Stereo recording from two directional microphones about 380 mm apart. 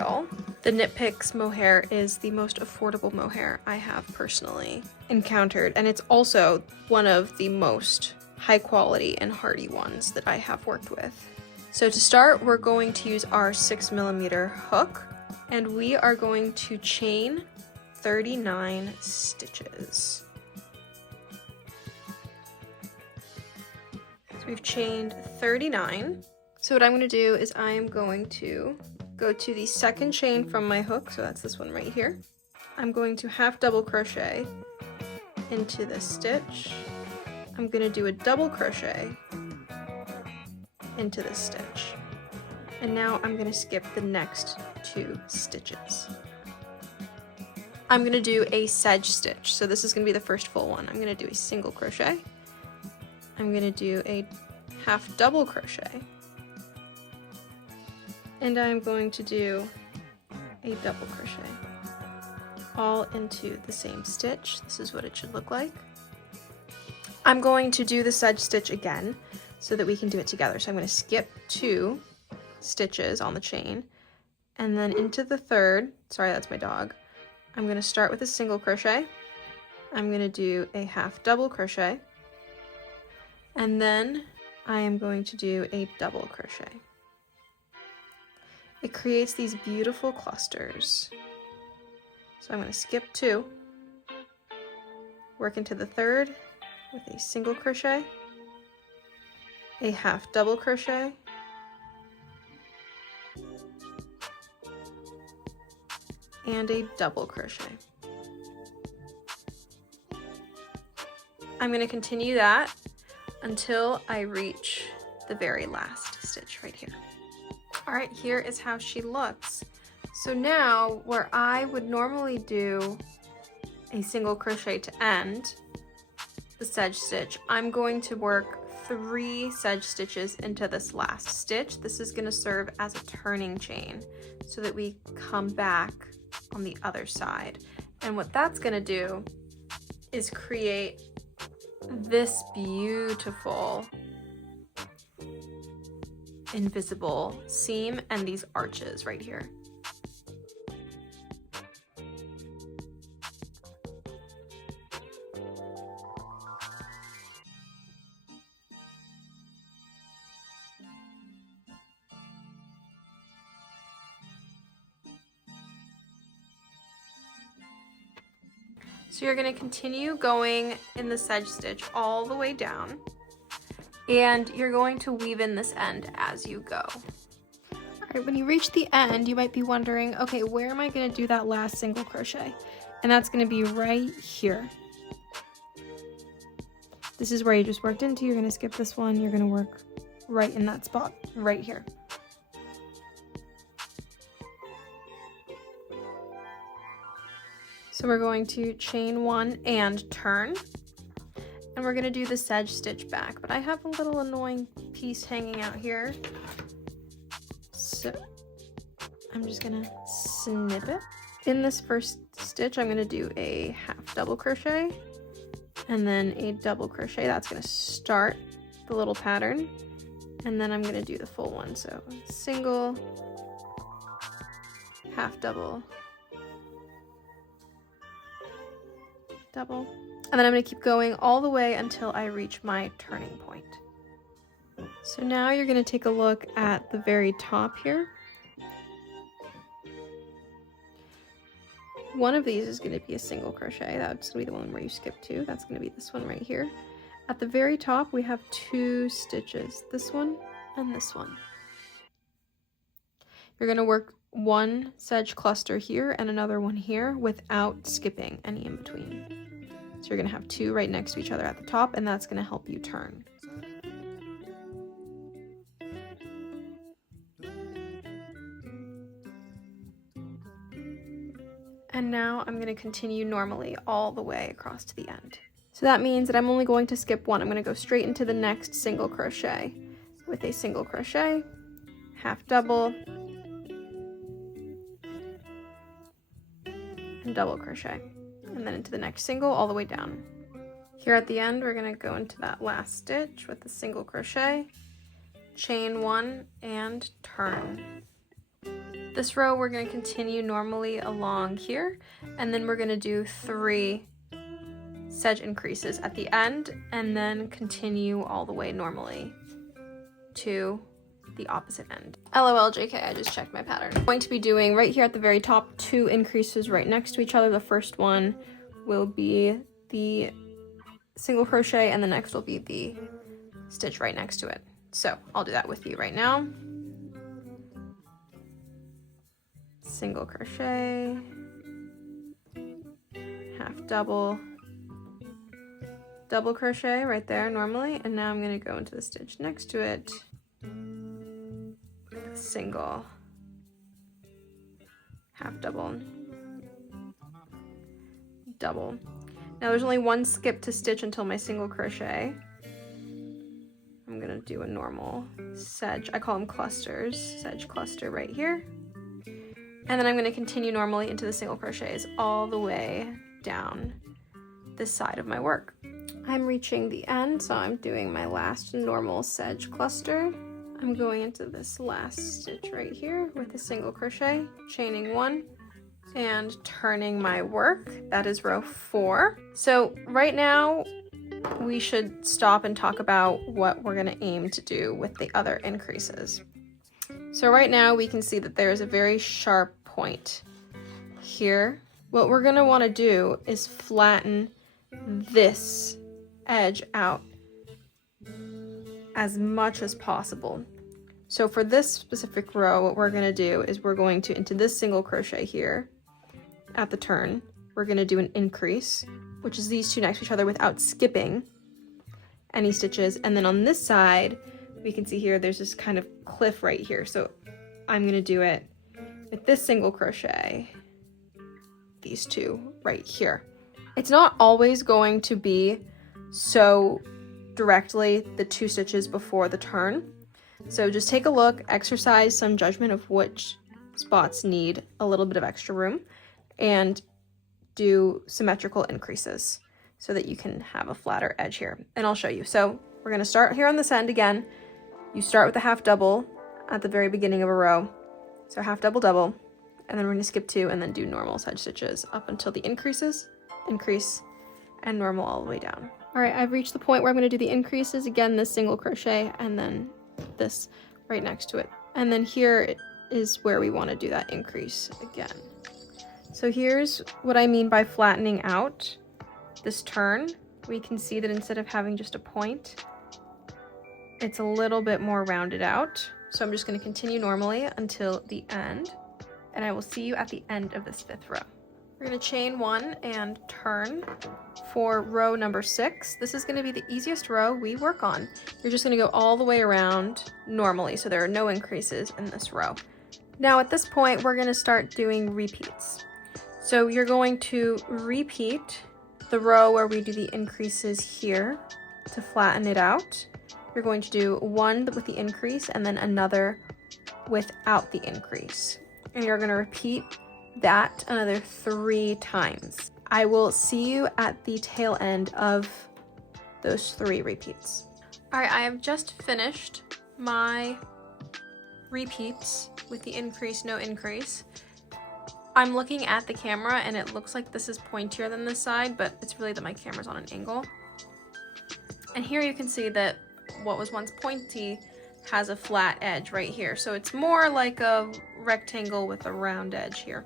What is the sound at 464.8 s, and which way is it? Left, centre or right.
Speech, centre.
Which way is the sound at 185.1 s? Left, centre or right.
Centre.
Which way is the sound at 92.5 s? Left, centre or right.
Centre.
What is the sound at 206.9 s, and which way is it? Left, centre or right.
Music, centre.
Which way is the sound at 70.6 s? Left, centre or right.
Centre.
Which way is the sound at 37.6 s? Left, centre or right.
Centre.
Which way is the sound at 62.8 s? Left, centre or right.
Centre.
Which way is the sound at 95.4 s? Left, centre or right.
Centre.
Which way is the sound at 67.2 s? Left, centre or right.
Centre.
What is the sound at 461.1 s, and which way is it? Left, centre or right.
Speech, centre.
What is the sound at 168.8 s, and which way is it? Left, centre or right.
Speech, centre.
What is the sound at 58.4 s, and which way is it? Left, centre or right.
A woman's voice, centre.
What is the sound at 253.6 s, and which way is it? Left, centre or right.
Speech, centre.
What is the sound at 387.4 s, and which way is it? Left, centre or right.
A woman's voice, centre.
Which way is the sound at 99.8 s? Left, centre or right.
Centre.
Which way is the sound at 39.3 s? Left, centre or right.
Centre.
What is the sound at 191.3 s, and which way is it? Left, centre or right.
Speech, centre.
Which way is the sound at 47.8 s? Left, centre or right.
Centre.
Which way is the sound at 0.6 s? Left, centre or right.
Centre.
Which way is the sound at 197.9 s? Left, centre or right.
Centre.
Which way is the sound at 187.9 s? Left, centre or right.
Centre.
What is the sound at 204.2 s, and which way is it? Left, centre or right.
A woman's voice, centre.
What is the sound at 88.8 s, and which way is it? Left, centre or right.
Speech, centre.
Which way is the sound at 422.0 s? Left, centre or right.
Centre.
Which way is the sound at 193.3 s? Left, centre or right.
Centre.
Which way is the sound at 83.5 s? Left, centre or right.
Centre.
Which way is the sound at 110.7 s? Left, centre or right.
Centre.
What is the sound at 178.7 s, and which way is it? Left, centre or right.
Speech, centre.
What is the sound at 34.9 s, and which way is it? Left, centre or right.
Music, centre.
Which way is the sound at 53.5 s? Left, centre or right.
Centre.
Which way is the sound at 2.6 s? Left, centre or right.
Left.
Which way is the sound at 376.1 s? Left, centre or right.
Centre.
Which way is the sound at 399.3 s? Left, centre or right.
Centre.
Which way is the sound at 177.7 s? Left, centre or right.
Centre.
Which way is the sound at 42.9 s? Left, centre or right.
Centre.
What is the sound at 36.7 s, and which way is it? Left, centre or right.
Music, centre.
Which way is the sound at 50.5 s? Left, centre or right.
Left.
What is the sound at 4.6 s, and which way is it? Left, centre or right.
Speech, centre.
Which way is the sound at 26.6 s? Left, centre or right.
Centre.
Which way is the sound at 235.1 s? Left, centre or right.
Centre.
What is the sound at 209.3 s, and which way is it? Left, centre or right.
Speech, centre.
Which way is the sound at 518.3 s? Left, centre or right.
Centre.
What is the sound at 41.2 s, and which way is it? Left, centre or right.
Speech, centre.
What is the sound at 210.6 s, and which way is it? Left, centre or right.
A woman's voice, centre.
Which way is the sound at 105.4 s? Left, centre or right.
Centre.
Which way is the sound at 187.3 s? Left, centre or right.
Centre.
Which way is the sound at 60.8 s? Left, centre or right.
Centre.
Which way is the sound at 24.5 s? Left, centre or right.
Centre.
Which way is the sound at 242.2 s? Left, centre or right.
Centre.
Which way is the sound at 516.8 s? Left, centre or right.
Centre.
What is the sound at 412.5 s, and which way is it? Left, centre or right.
A woman's voice, centre.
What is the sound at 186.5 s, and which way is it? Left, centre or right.
Music, centre.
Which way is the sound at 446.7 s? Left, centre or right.
Centre.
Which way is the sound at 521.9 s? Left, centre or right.
Centre.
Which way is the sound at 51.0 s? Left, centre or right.
Centre.